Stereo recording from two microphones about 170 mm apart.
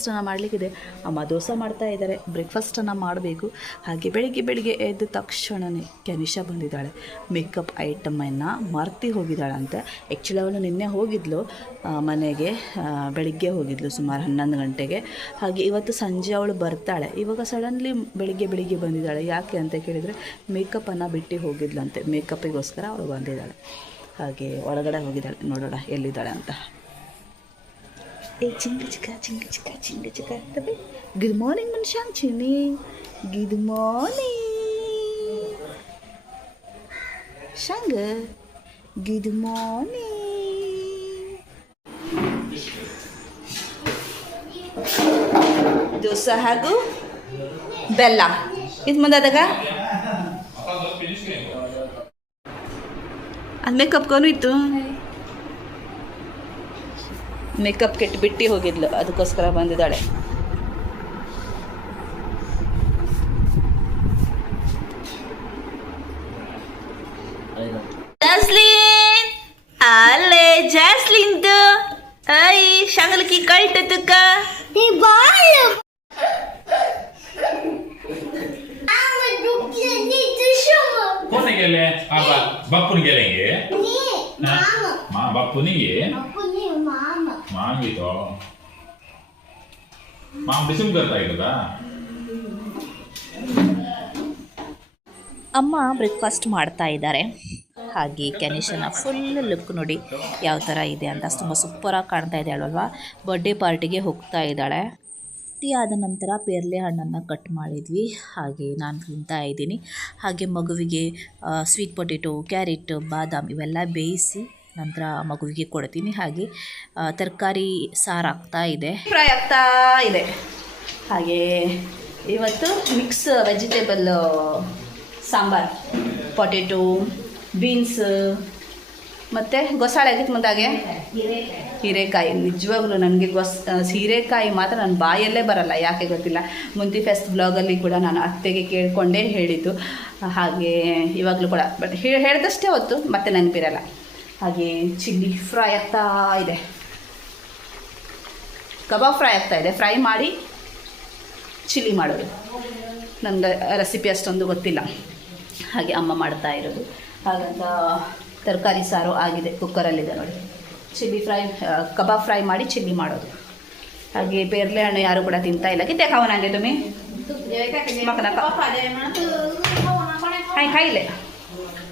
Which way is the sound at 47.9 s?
Centre (ahead or behind).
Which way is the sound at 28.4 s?
Centre (ahead or behind).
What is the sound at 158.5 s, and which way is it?
Speech, 10° left (ahead or behind).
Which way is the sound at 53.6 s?
Centre (ahead or behind).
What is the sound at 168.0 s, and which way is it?
Speech, centre (ahead or behind).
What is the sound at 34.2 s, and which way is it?
Music, centre (ahead or behind).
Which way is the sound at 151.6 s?
5° left (ahead or behind).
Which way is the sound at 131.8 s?
Centre (ahead or behind).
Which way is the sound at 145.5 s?
15° left (ahead or behind).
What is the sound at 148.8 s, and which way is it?
A woman's voice, 15° left (ahead or behind).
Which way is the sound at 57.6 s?
Centre (ahead or behind).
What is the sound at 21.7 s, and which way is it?
Speech, 5° left (ahead or behind).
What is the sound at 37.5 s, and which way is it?
Speech, 5° left (ahead or behind).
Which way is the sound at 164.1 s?
Centre (ahead or behind).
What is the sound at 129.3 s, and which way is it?
A woman's voice, 5° left (ahead or behind).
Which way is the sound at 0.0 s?
Centre (ahead or behind).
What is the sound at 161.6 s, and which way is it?
Speech, 10° left (ahead or behind).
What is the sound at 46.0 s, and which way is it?
Speech, centre (ahead or behind).